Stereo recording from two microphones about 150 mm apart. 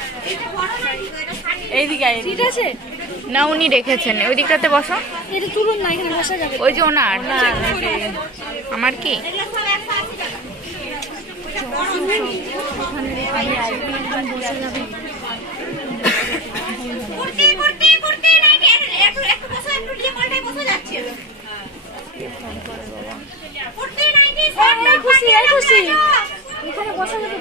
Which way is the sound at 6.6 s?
20° right (ahead or behind).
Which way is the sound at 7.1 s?
Centre (ahead or behind).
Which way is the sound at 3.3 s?
Centre (ahead or behind).